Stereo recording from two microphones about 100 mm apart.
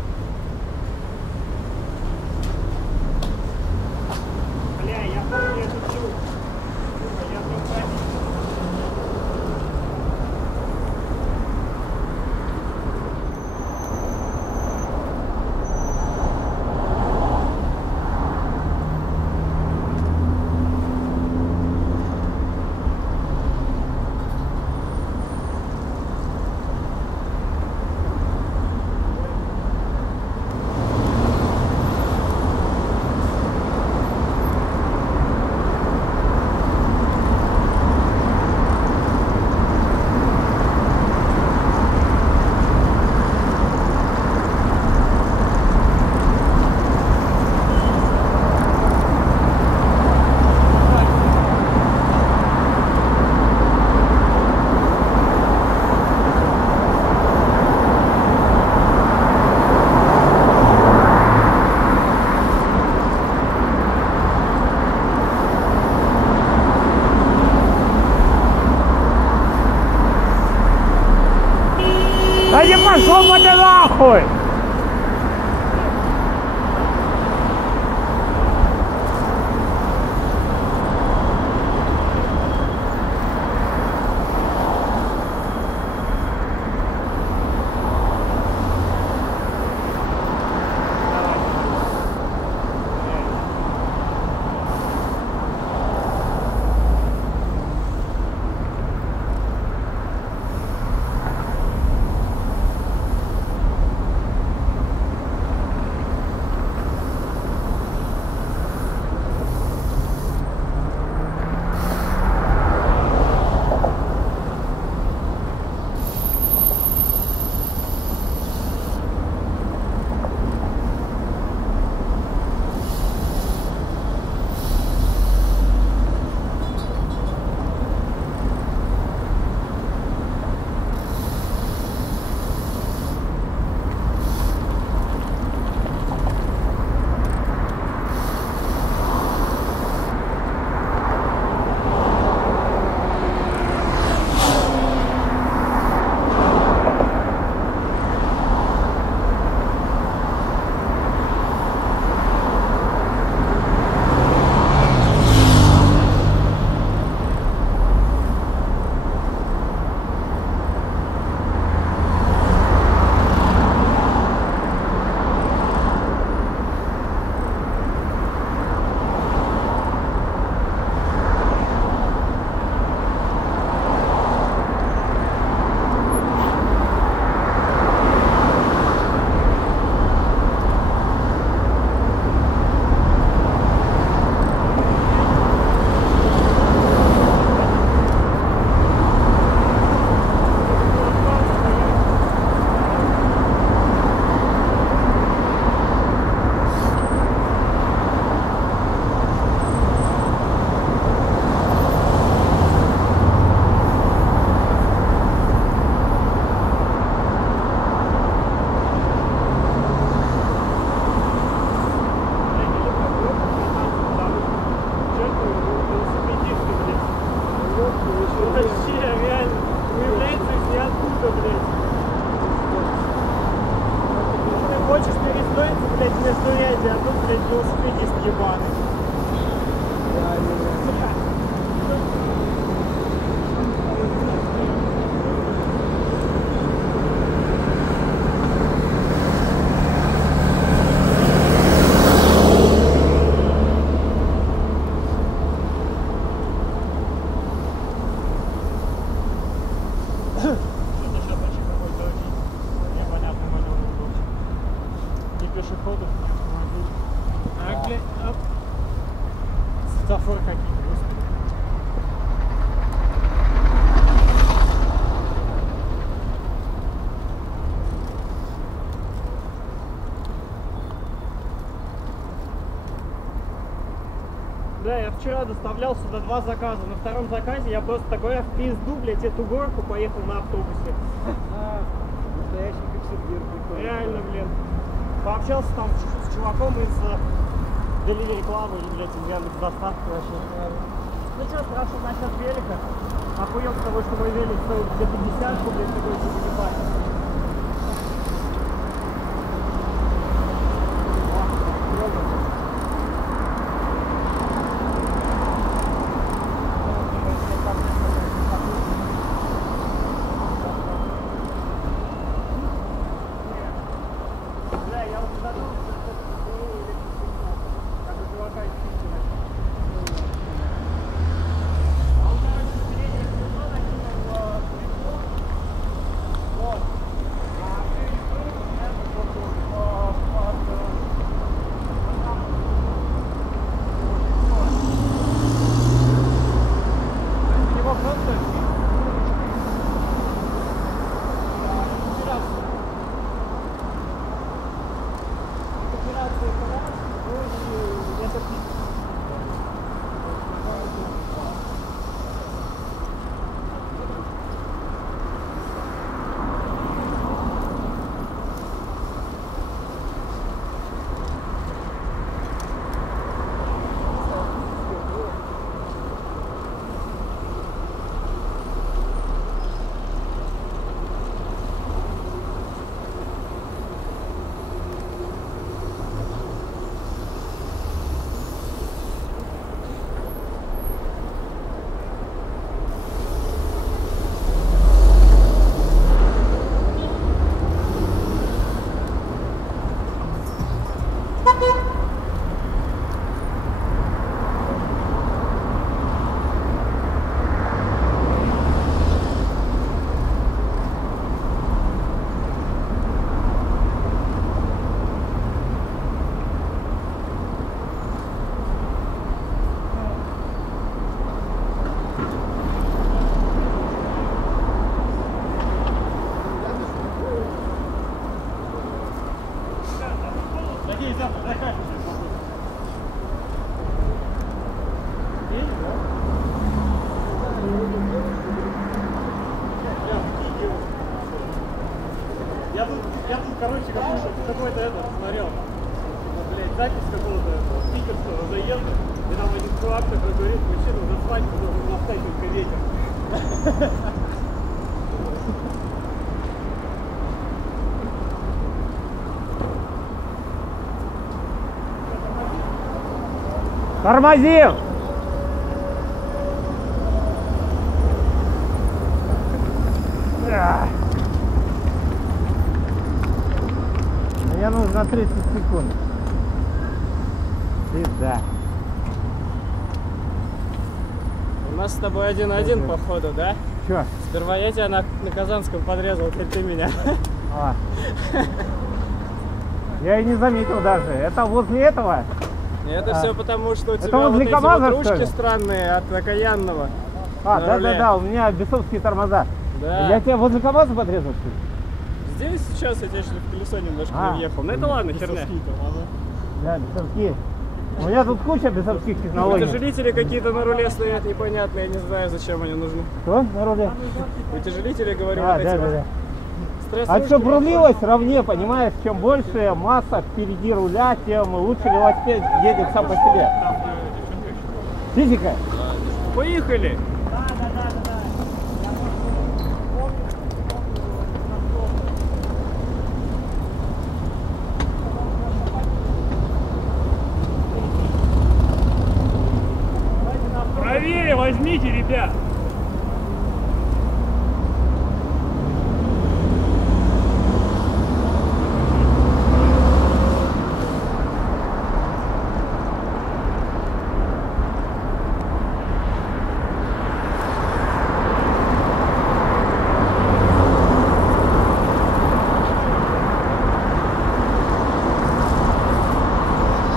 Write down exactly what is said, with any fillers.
Бля, я помню эту трюк. Я прям память. Да не пошел бы ты нахуй! Хочешь перестроиться, блядь, между ряди, а тут, блядь, велосипедист ебаный. Пешеходов, нет автомобилей. Так, блядь, оп. Светофор какие-то, господи. Да, я вчера доставлял сюда два заказа. На втором заказе я просто такой, я в пизду, блядь, эту горку поехал на автобусе. А, настоящий пиксельгир, прикольно. Реально, блин. Пообщался там с чуваком из Delivery Club или, блядь, из Яндекс.Доставки вообще. Сначала спрашивал насчет велика. Охуел с того, что мой велик стоит где-то десятку, блядь, такой себе ебать. Я тут, я тут, короче, какой-то это смотрел, блядь, запись какого-то спикерского заезда, и там один чувак такой говорит, мужчина за свадьбу должен настать только ветер. Тормозим! Мне нужно тридцать секунд. Пизда. У нас с тобой один-один, походу, да? Чё? Сперва я тебя на, на Казанском подрезал, теперь ты меня. А. Я и не заметил даже. Это возле этого? Это а. все потому, что у тебя вот эти КамАЗа, вот ручки странные от окаянного. А, да-да-да, у меня бесовские тормоза. Да. Я тебя возле КамАЗа подрезал? Здесь сейчас я тебе в колесо немножко а. не въехал. Ну это ладно, херня. Да, бесовские. У меня тут куча бесовских технологий. Утяжелители какие-то на руле стоят непонятные, я не знаю, зачем они нужны. Что на руле? Утяжелители, говорю, а, вот да, эти да, вот. Да. А чтобы рулилось равнее, понимаешь, чем больше масса впереди руля, тем лучше велосипед едет сам по себе. Физика? Поехали! Да, да, да, да. Правее возьмите, ребят!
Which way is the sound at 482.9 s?
45° left (ahead or behind).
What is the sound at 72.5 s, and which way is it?
Speech, 20° right (ahead or behind).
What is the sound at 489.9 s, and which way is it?
Speech, 50° left (ahead or behind).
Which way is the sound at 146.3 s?
50° left (ahead or behind).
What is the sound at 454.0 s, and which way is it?
Speech, 20° right (ahead or behind).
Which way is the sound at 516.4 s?
15° left (ahead or behind).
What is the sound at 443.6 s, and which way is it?
Vehicle, 35° left (ahead or behind).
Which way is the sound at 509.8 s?
35° left (ahead or behind).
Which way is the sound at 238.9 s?
30° right (ahead or behind).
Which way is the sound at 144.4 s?
50° left (ahead or behind).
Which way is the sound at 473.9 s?
30° left (ahead or behind).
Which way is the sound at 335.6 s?
40° left (ahead or behind).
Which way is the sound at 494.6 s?
20° left (ahead or behind).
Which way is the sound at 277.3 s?
Centre (ahead or behind).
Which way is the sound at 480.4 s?
30° right (ahead or behind).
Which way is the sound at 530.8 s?
Centre (ahead or behind).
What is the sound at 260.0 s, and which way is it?
Speech, 50° left (ahead or behind).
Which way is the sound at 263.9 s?
50° left (ahead or behind).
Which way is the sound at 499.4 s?
15° left (ahead or behind).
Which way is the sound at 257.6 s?
25° left (ahead or behind).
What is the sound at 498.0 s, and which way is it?
Speech, 25° right (ahead or behind).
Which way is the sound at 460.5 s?
10° right (ahead or behind).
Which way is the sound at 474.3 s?
50° left (ahead or behind).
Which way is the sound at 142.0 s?
50° left (ahead or behind).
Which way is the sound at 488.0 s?
5° right (ahead or behind).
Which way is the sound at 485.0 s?
45° left (ahead or behind).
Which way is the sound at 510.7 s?
45° left (ahead or behind).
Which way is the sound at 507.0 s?
40° left (ahead or behind).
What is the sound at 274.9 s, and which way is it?
Speech, 15° left (ahead or behind).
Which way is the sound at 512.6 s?
35° left (ahead or behind).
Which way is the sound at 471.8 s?
45° left (ahead or behind).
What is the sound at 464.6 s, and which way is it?
Speech, 5° left (ahead or behind).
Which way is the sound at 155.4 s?
50° left (ahead or behind).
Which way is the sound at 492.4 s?
50° left (ahead or behind).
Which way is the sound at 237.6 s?
25° right (ahead or behind).